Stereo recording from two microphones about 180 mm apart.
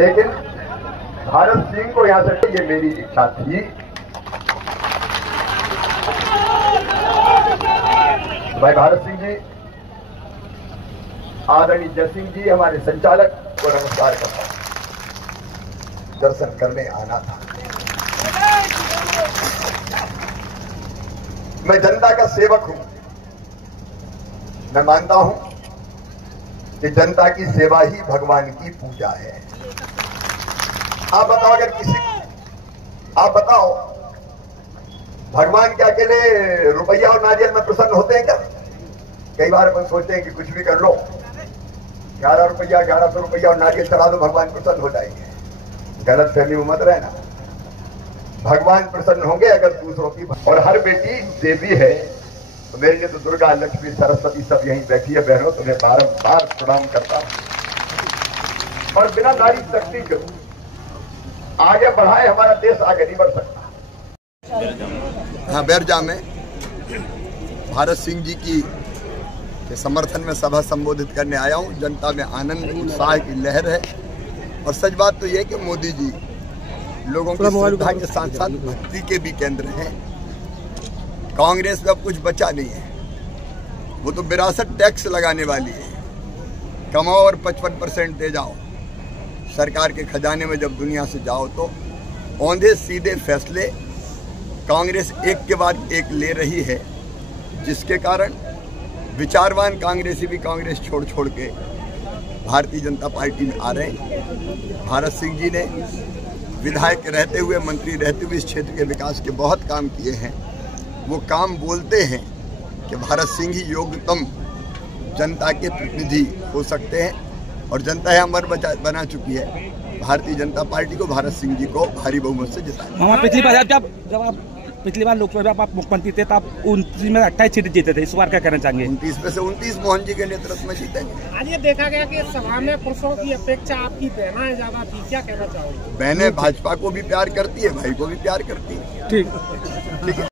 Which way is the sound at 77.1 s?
5° right (ahead or behind).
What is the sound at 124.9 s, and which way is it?
A man's voice, 65° right (ahead or behind).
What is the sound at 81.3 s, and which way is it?
Speech, 5° right (ahead or behind).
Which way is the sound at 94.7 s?
5° right (ahead or behind).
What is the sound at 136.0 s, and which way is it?
Speech, 5° right (ahead or behind).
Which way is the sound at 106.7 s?
10° right (ahead or behind).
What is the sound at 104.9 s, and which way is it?
A man's voice, 5° right (ahead or behind).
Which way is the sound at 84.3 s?
5° right (ahead or behind).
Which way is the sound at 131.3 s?
50° right (ahead or behind).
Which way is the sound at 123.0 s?
75° right (ahead or behind).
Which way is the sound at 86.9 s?
5° right (ahead or behind).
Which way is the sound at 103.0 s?
5° right (ahead or behind).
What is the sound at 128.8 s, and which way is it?
Speech, 5° right (ahead or behind).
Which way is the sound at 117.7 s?
Centre (ahead or behind).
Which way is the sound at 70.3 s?
Centre (ahead or behind).